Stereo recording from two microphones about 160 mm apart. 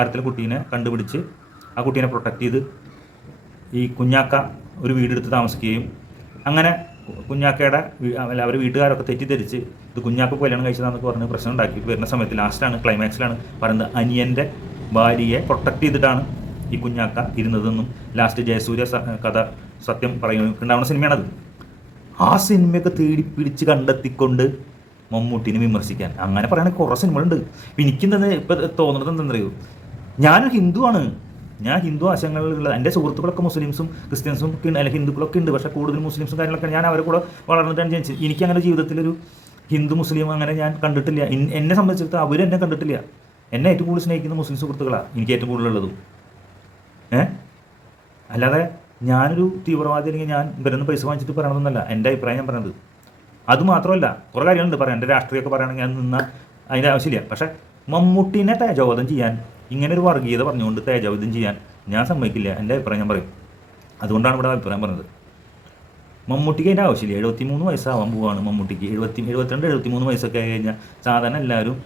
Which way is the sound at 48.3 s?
15° left (ahead or behind).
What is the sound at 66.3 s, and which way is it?
A man's voice, 15° left (ahead or behind).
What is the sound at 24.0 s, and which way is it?
Speech, 15° left (ahead or behind).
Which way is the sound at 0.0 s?
15° left (ahead or behind).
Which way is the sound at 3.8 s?
15° left (ahead or behind).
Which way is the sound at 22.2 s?
15° left (ahead or behind).